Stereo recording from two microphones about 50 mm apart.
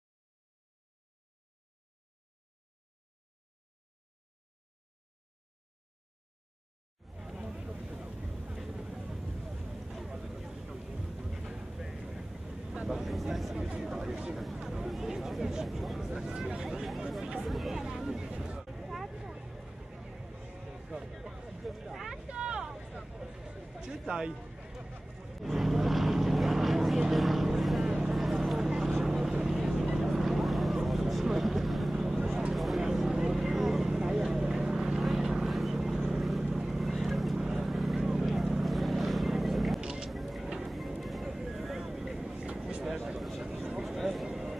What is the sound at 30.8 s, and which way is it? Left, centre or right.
Vehicle, centre.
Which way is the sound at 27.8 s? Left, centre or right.
Centre.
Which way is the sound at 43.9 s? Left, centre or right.
Centre.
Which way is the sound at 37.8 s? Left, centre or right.
Centre.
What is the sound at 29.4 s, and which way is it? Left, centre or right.
Boat, centre.